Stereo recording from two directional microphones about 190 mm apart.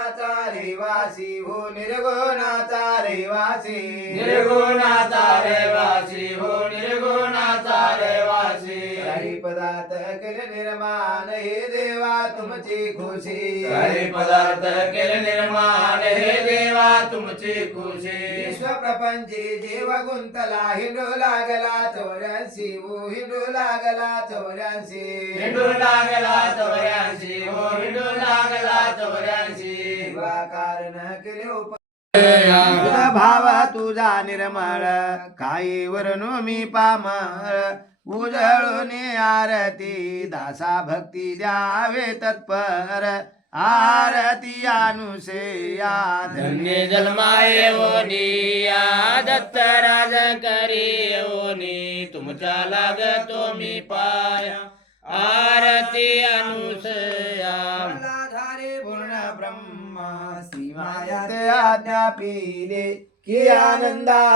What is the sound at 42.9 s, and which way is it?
Mantra, centre (ahead or behind).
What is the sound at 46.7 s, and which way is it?
Mantra, 35° right (ahead or behind).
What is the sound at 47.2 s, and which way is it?
Mantra, 15° right (ahead or behind).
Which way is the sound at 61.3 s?
10° left (ahead or behind).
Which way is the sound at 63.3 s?
45° right (ahead or behind).